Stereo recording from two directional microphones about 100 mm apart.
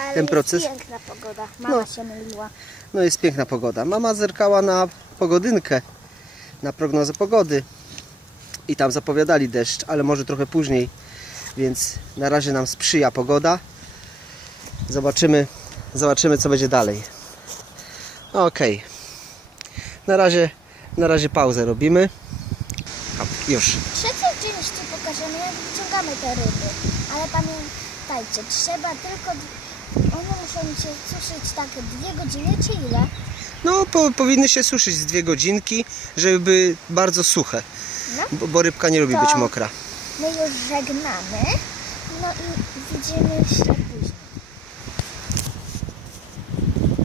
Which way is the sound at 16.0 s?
5° left (ahead or behind).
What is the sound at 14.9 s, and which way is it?
Speech, 20° left (ahead or behind).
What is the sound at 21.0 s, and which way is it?
Speech, 10° right (ahead or behind).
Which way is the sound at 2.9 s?
5° right (ahead or behind).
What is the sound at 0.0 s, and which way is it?
Speech, centre (ahead or behind).